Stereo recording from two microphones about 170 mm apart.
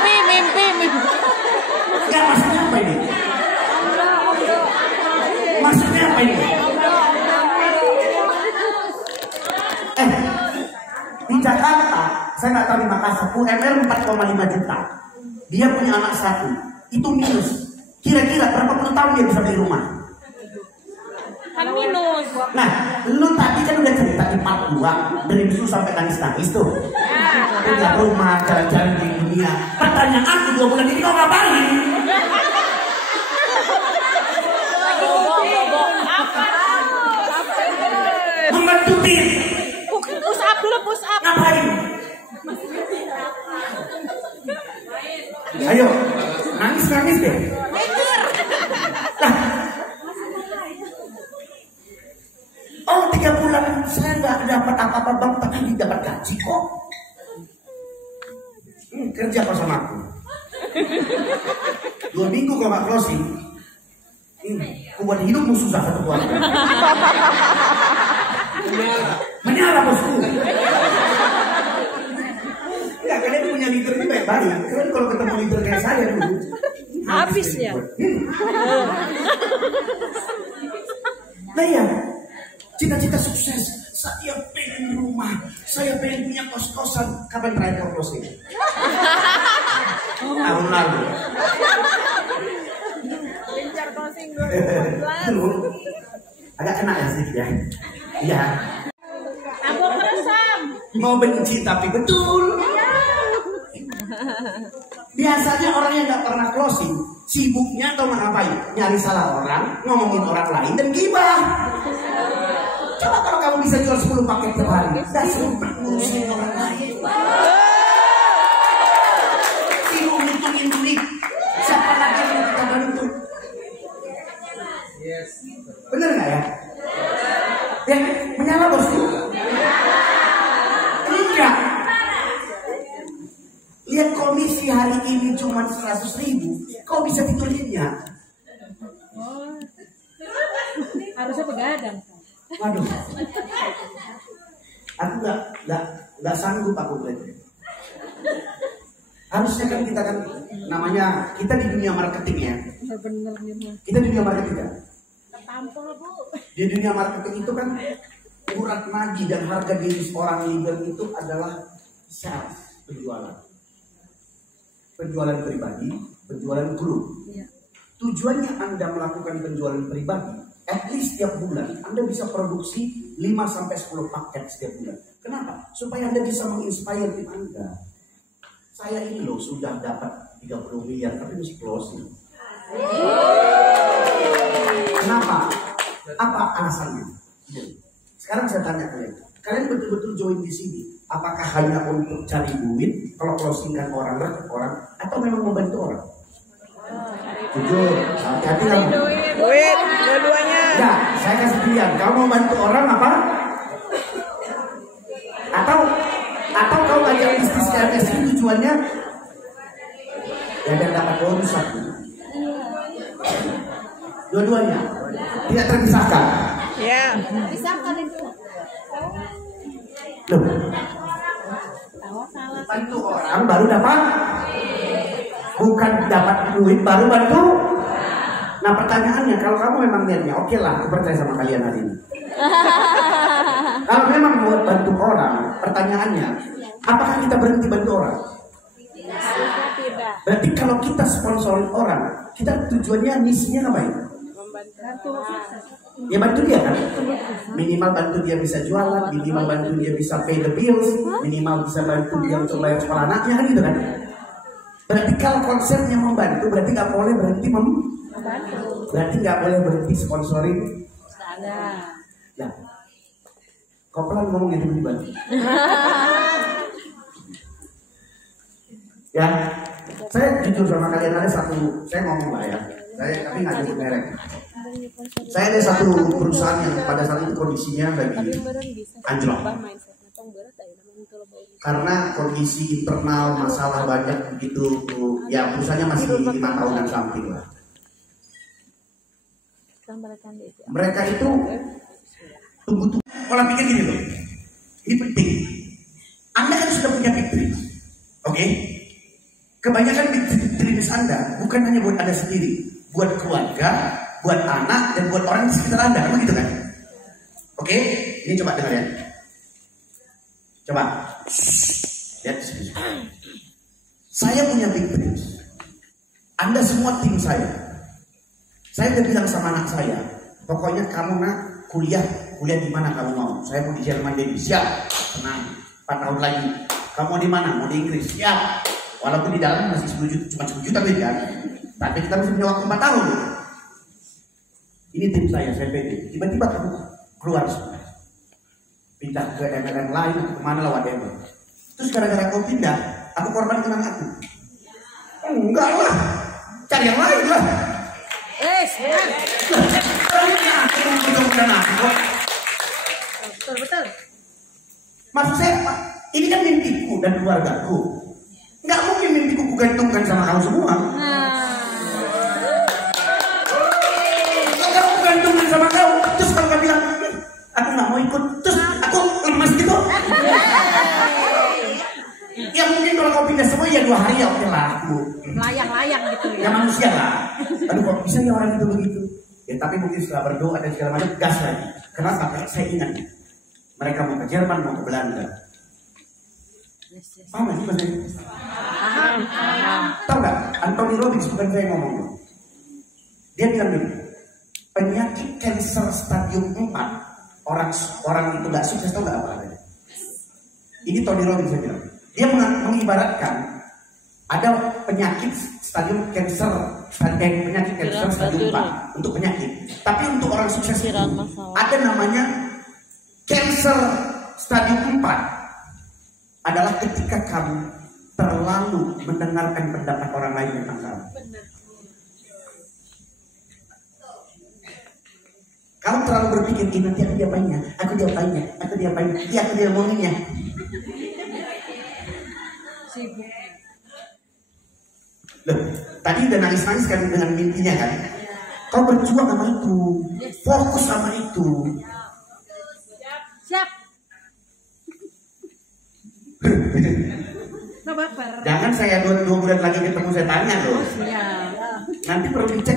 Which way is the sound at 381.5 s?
15° right (ahead or behind).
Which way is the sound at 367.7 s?
20° right (ahead or behind).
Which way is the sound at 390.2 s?
15° right (ahead or behind).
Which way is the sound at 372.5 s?
20° right (ahead or behind).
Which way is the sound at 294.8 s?
15° right (ahead or behind).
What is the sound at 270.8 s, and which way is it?
Speech, 10° right (ahead or behind).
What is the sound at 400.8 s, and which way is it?
A man's voice, 20° right (ahead or behind).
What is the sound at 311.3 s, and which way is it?
A man's voice, 15° right (ahead or behind).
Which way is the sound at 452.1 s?
20° right (ahead or behind).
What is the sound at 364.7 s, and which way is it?
Music, 20° right (ahead or behind).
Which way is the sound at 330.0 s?
15° right (ahead or behind).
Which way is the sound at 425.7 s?
20° right (ahead or behind).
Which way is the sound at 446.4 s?
20° right (ahead or behind).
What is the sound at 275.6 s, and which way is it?
A man's voice, centre (ahead or behind).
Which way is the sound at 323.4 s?
15° right (ahead or behind).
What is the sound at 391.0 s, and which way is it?
Speech, 15° right (ahead or behind).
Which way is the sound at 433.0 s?
25° right (ahead or behind).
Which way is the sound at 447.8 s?
20° right (ahead or behind).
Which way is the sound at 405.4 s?
20° right (ahead or behind).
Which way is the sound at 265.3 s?
25° right (ahead or behind).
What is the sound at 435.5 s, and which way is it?
A man's voice, 20° right (ahead or behind).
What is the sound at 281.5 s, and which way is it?
Speech, 25° right (ahead or behind).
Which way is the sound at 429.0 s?
20° right (ahead or behind).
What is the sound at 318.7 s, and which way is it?
A man's voice, 15° right (ahead or behind).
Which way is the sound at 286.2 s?
5° right (ahead or behind).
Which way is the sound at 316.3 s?
15° right (ahead or behind).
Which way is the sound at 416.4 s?
20° right (ahead or behind).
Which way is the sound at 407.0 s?
10° right (ahead or behind).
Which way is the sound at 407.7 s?
20° right (ahead or behind).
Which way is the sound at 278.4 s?
5° right (ahead or behind).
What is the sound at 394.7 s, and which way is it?
A man's voice, 15° right (ahead or behind).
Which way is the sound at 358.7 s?
20° right (ahead or behind).